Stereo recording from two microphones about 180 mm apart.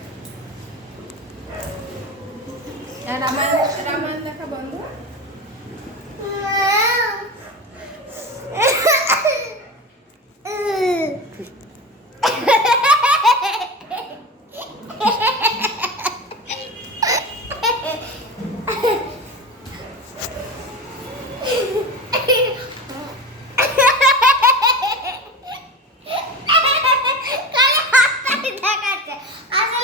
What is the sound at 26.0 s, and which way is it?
Belly laugh, 30° right (ahead or behind).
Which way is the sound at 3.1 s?
10° right (ahead or behind).